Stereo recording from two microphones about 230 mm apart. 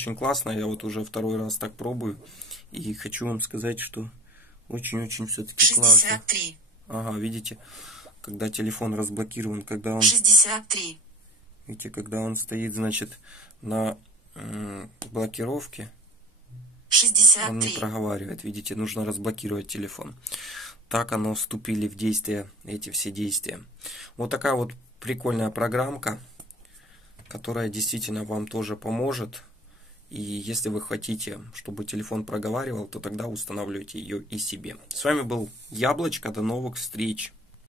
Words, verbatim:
Очень классно, я вот уже второй раз так пробую. И хочу вам сказать, что очень-очень все-таки классно. шестьдесят три. Ага, видите, когда телефон разблокирован, когда он... шестьдесят три. Видите, когда он стоит, значит, на м, блокировке, шестьдесят три. Он не проговаривает. Видите, нужно разблокировать телефон. Так оно вступили в действие, эти все действия. Вот такая вот прикольная программка, которая действительно вам тоже поможет. И если вы хотите, чтобы телефон проговаривал, то тогда устанавливайте ее и себе. С вами был Яблочко. До новых встреч!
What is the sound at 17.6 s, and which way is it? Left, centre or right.
Speech, centre.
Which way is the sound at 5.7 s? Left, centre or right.
Right.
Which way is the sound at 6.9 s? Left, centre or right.
Centre.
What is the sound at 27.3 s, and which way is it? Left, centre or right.
Speech, centre.